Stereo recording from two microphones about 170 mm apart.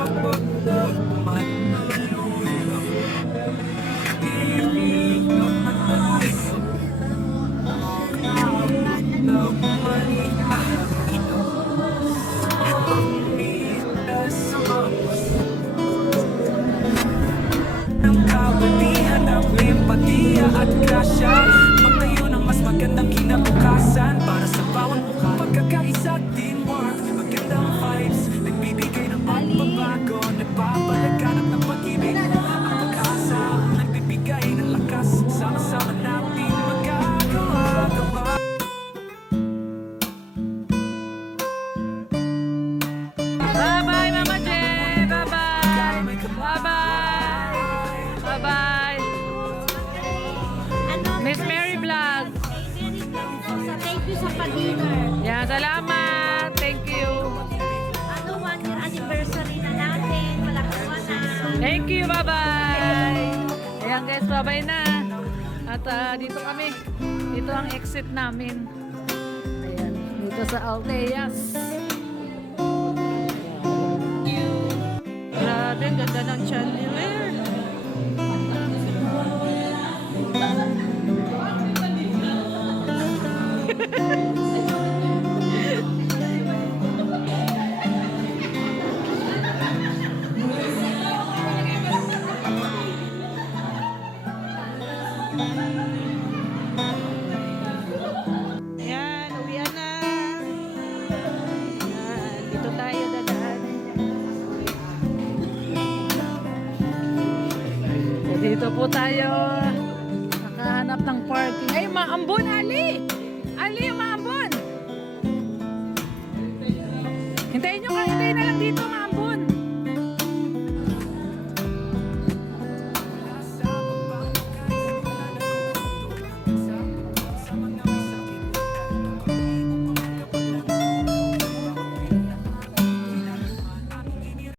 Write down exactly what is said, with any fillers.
at grasya, magtayo ng mas magandang kinabukasan para sa bawat mukha. Pagkakaisa, teamwork, magandang vibes, nagbibigay ng pagbabago, nagpapalaganap ng pag-ibig. Ang pag-asa, nagbibigay ng lakas, sama-sama natin magagawa-gawa. Bye-bye, Mama Jen! Bye-bye! Bye-bye! Bye-bye! Miss Mary Vlog. Thank you sa pa-dinner. Yeah, salamat. Thank you. Ano, one year anniversary na natin. Malakawan na. Thank you. Bye-bye. Ayan guys, bye-bye na. At uh, dito kami. Dito ang exit namin. Ayan. Dito sa Alteas. Grabe, ang ganda ng chandelier. Ayan, uwian na. Ayan, dito tayo dadaan. So, dito po tayo nakahanap ng parking. Ay, maambon, Ali! Ali, maambon! Hintayin nyo ka, hintayin na lang dito, maambon!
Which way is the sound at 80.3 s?
Centre (ahead or behind).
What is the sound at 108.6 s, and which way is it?
Music, centre (ahead or behind).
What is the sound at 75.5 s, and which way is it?
Speech, centre (ahead or behind).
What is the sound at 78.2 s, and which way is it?
Music, centre (ahead or behind).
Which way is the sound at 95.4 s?
Centre (ahead or behind).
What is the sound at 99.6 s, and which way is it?
Music, centre (ahead or behind).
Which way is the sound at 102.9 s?
Centre (ahead or behind).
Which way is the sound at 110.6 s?
20° left (ahead or behind).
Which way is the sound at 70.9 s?
5° left (ahead or behind).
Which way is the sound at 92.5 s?
Centre (ahead or behind).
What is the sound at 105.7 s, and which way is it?
Music, centre (ahead or behind).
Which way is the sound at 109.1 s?
15° left (ahead or behind).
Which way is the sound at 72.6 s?
Centre (ahead or behind).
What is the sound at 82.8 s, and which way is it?
Music, centre (ahead or behind).